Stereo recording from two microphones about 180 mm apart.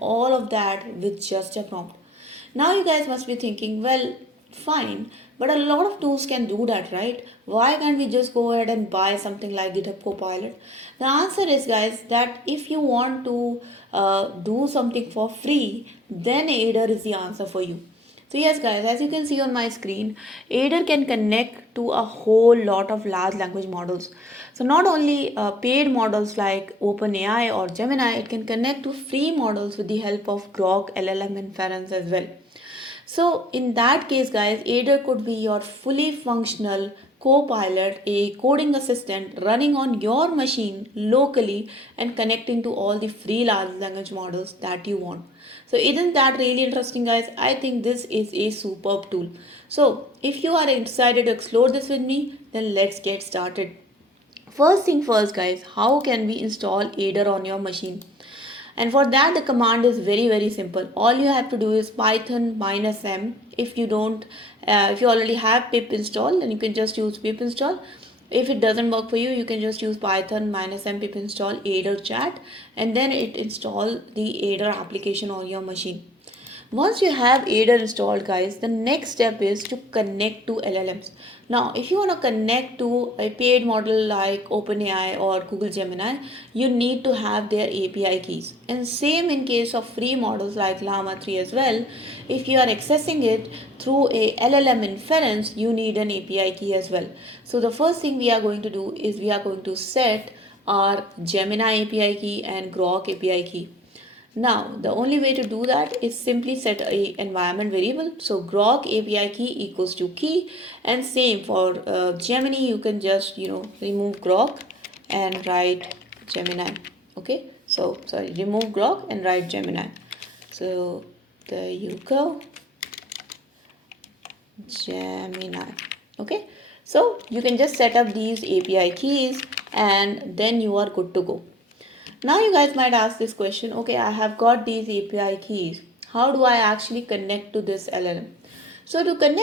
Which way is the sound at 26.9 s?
5° right (ahead or behind).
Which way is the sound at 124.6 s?
30° right (ahead or behind).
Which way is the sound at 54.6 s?
15° right (ahead or behind).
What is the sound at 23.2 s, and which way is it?
Speech, 15° right (ahead or behind).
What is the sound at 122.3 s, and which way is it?
Computer keyboard, 40° left (ahead or behind).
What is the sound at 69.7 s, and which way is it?
A woman's voice, 30° right (ahead or behind).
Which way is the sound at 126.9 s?
30° right (ahead or behind).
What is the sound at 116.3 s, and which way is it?
Speech, 30° right (ahead or behind).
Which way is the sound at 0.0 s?
35° right (ahead or behind).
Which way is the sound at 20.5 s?
Centre (ahead or behind).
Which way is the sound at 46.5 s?
35° right (ahead or behind).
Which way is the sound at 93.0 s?
35° right (ahead or behind).